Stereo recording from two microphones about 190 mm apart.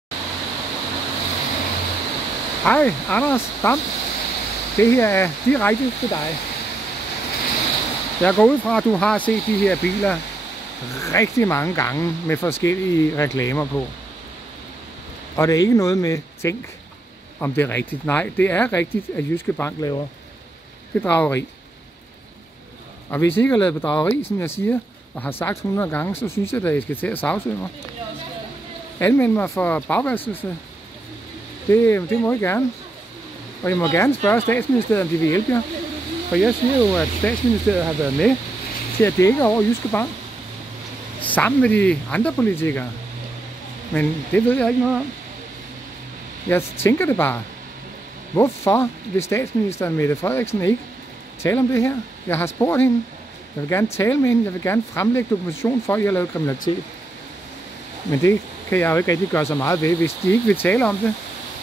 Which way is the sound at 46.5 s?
10° left (ahead or behind).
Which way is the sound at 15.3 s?
15° left (ahead or behind).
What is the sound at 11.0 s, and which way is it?
Speech, 15° left (ahead or behind).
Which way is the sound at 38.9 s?
10° left (ahead or behind).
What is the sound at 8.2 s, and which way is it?
Speech, 5° left (ahead or behind).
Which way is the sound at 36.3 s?
5° right (ahead or behind).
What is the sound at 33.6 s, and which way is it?
Speech, 15° left (ahead or behind).